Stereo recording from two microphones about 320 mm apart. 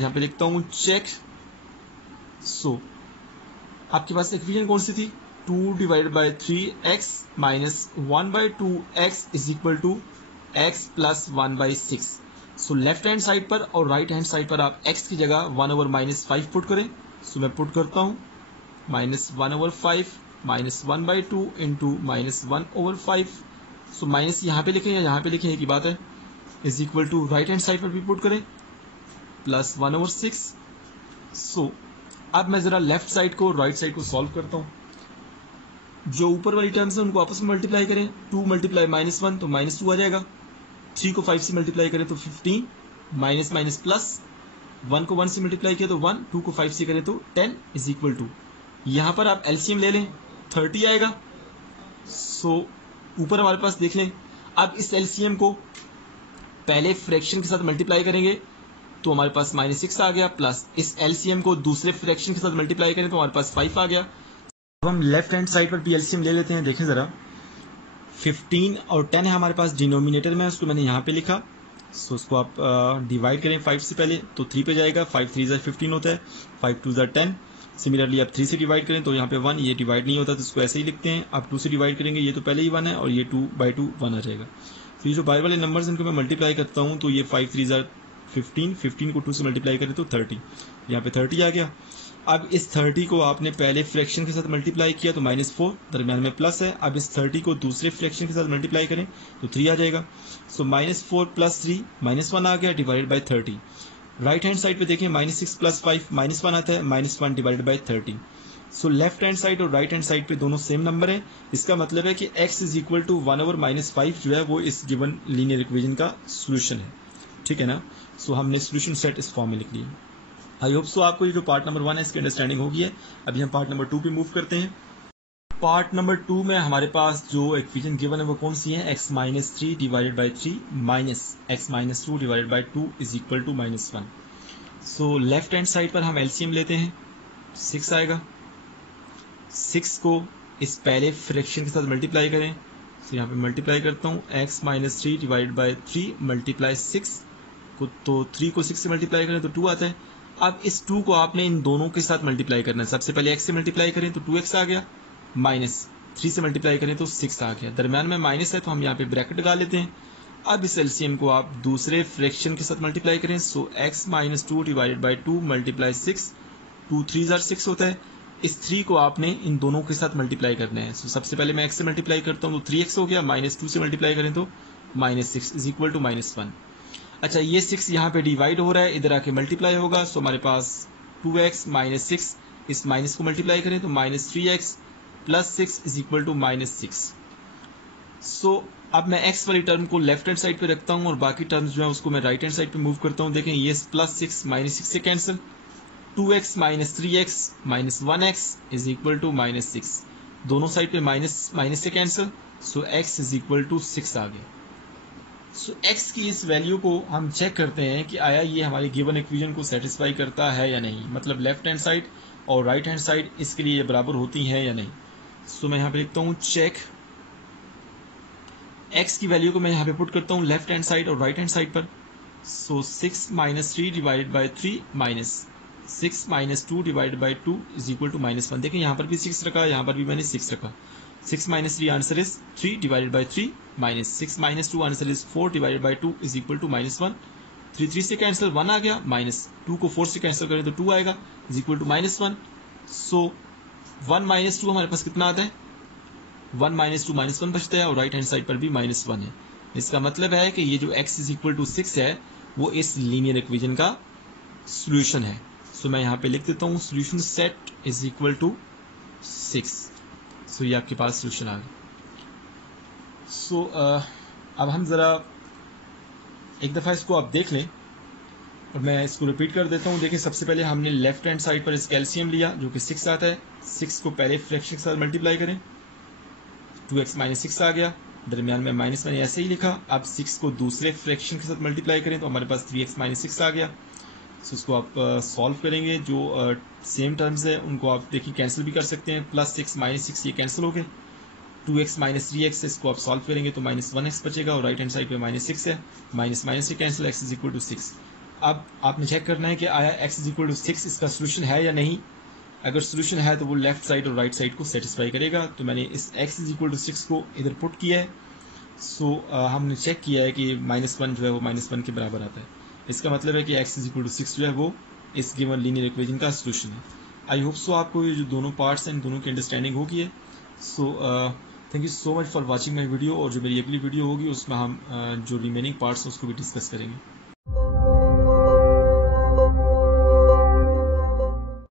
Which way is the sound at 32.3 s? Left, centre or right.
Centre.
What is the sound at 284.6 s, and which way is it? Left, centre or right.
Speech, left.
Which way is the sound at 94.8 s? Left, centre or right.
Centre.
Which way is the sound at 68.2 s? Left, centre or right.
Centre.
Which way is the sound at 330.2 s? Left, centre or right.
Centre.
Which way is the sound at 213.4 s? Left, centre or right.
Centre.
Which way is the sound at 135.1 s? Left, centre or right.
Centre.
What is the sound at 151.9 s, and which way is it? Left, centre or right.
Speech, centre.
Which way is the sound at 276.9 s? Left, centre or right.
Centre.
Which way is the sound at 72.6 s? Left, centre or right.
Centre.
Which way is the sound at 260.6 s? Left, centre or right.
Centre.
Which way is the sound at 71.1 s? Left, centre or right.
Centre.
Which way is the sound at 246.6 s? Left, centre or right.
Centre.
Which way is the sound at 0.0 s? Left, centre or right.
Centre.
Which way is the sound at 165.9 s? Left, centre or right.
Centre.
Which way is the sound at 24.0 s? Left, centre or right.
Centre.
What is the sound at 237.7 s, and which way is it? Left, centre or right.
A man's voice, left.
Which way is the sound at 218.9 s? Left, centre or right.
Centre.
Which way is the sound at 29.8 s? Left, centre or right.
Centre.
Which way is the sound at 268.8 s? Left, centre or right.
Centre.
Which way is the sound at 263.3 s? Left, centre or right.
Centre.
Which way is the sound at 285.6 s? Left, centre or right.
Centre.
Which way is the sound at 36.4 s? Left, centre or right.
Centre.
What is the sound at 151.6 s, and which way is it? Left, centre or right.
A man's voice, left.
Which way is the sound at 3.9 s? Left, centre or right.
Centre.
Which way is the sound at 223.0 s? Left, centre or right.
Centre.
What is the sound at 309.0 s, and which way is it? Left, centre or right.
Speech, left.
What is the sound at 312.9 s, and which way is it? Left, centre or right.
Speech, centre.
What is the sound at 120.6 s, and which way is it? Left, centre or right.
Speech, centre.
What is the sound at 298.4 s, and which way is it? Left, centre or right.
Speech, centre.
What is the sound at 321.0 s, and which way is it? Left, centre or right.
Speech, centre.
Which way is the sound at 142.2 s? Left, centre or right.
Centre.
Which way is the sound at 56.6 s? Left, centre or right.
Centre.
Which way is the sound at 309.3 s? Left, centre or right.
Centre.